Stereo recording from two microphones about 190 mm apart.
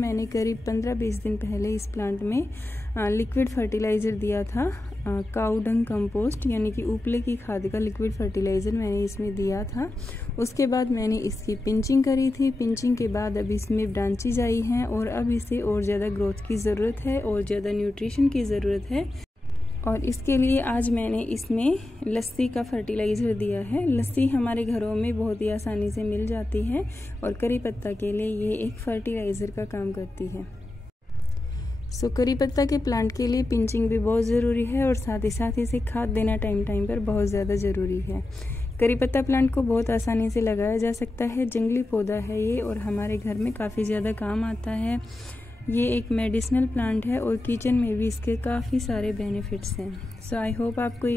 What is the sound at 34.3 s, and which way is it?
Speech, 10° left (ahead or behind).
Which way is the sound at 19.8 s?
15° left (ahead or behind).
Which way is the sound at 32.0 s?
20° left (ahead or behind).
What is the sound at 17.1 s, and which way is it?
Speech, 10° left (ahead or behind).